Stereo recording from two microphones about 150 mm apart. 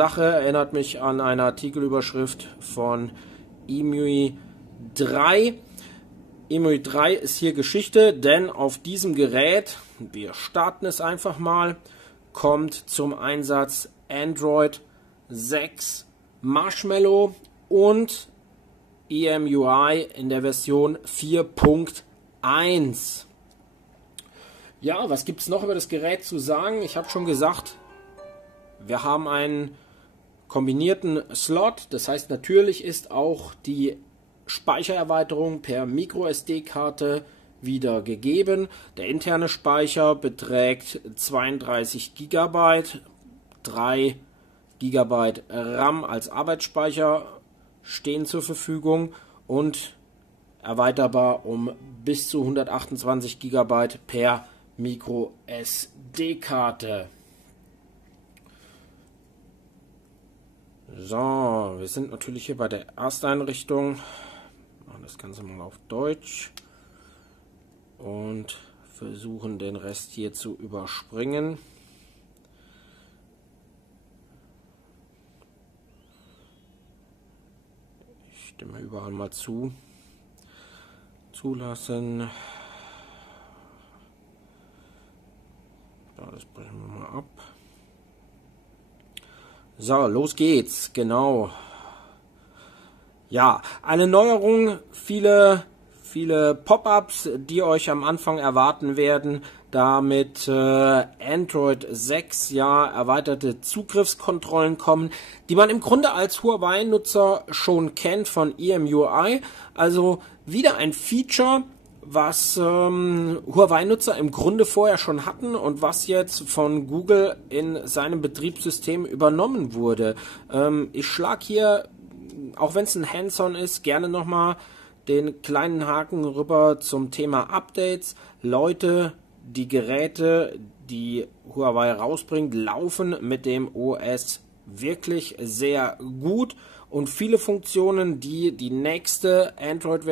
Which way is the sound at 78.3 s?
35° right (ahead or behind).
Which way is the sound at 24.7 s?
50° right (ahead or behind).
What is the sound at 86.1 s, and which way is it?
Speech, 35° right (ahead or behind).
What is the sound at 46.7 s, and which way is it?
Speech, 40° right (ahead or behind).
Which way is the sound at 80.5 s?
40° right (ahead or behind).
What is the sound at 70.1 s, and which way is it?
Speech, 40° right (ahead or behind).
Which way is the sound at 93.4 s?
40° right (ahead or behind).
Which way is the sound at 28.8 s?
35° right (ahead or behind).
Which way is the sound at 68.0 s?
40° right (ahead or behind).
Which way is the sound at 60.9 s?
40° right (ahead or behind).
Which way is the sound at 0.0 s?
35° right (ahead or behind).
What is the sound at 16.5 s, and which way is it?
A man's voice, 55° right (ahead or behind).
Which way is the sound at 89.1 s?
40° right (ahead or behind).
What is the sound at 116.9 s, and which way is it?
Speech, 40° right (ahead or behind).